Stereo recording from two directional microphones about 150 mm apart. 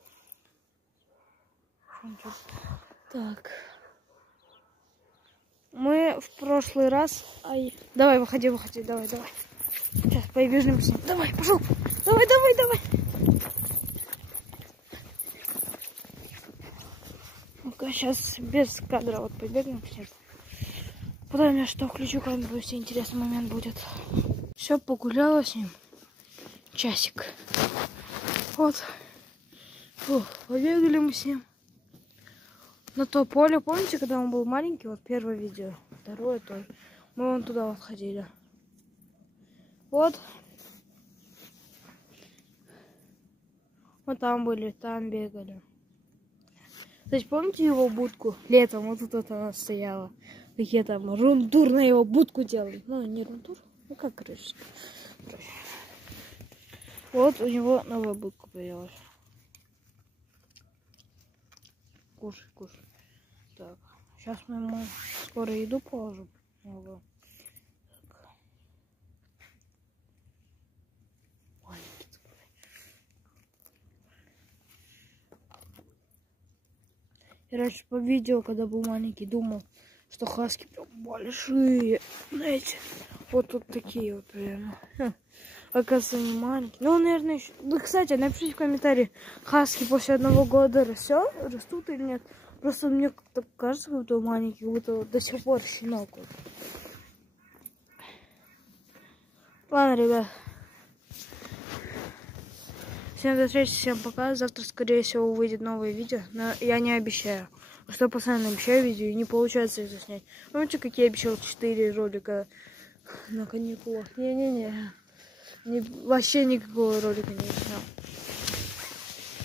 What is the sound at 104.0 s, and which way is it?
Speech, centre (ahead or behind).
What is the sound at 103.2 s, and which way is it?
Speech, 10° right (ahead or behind).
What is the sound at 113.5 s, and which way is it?
Speech, 35° right (ahead or behind).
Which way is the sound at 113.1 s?
20° right (ahead or behind).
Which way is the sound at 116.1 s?
20° right (ahead or behind).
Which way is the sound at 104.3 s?
20° right (ahead or behind).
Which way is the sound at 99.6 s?
15° left (ahead or behind).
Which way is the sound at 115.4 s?
30° right (ahead or behind).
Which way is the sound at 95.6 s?
25° left (ahead or behind).